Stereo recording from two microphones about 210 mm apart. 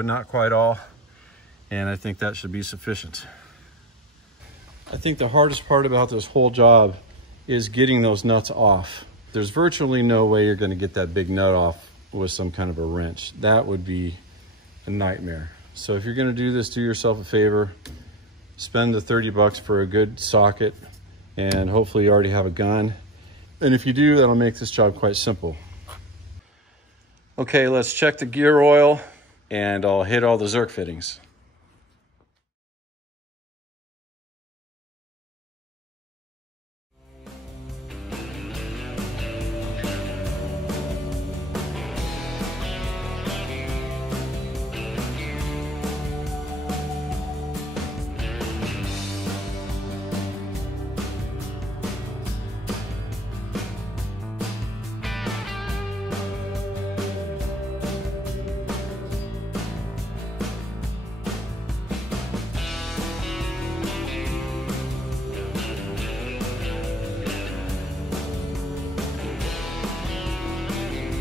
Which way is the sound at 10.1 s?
75° right (ahead or behind).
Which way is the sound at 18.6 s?
20° right (ahead or behind).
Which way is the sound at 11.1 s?
90° right.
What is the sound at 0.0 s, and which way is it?
Speech, 10° left (ahead or behind).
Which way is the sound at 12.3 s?
25° right (ahead or behind).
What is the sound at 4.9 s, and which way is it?
Speech, 30° right (ahead or behind).